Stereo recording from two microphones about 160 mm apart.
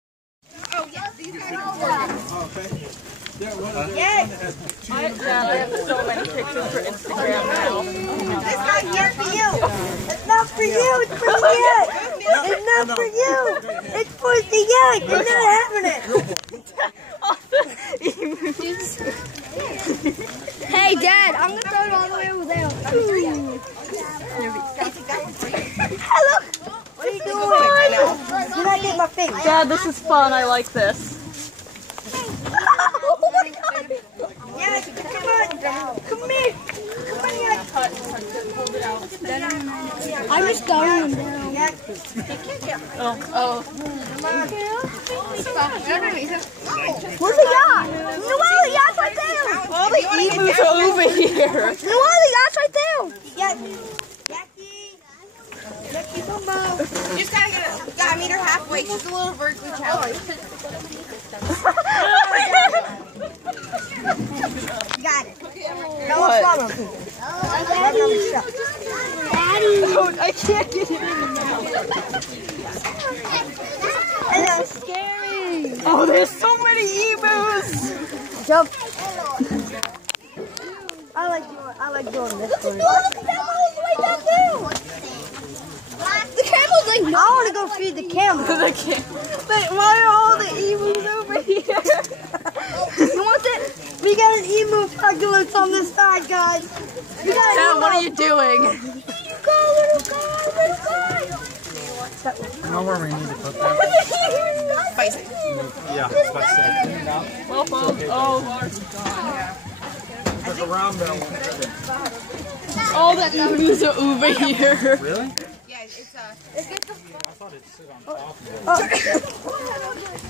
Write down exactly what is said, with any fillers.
Oh, yes, these guys are okay. Yes! I have so many pictures for Instagram now. This guy's here for you! It's not for you, it's for the egg! It's not for you! It's for the egg! You're not having it! Hey, Dad, I'm gonna throw it all the way over there. Hello! What are you doing? Did I get my face? Dad, this is fun. I like this. Oh my God! Yes, come on! Come here! Come on, yes! I'm just going down. Yes. Oh. Oh. Come on. Where's the yacht? Noelle, the yacht's right there! All the emus are over here. Noelle, the yacht's right there! Yes. Jackie, come on. You just gotta get her, gotta meet her halfway. She's a little vertically challenged. Got it. No swallow. Daddy. Daddy. Oh, I can't get it in the mouth. Hello, scary. Oh, there's so many emus. Jump. I like doing. I like doing this one. Oh, look at that one all the way down there. The camel's like, no. I want to go feed the camel. The camel. But why are all the emus over here? You want it? We got an emu apocalypse on this side, guys. We got Dad, what are you doing? You go, little guy, little guy. I know where we need to put that. Spicy. Yeah, spicy. Well, oh, Look around all the emus are over here. Really? Yeah, it's a. Uh, I thought it'd sit on top of it.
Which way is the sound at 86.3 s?
25° right (ahead or behind).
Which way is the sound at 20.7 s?
35° left (ahead or behind).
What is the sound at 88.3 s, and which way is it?
Speech, 20° right (ahead or behind).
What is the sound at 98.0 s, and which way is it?
Speech, 5° left (ahead or behind).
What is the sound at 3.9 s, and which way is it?
Speech, 40° left (ahead or behind).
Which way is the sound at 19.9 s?
35° left (ahead or behind).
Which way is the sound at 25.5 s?
50° left (ahead or behind).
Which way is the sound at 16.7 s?
25° left (ahead or behind).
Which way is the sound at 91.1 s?
20° right (ahead or behind).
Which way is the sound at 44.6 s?
15° right (ahead or behind).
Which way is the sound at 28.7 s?
15° right (ahead or behind).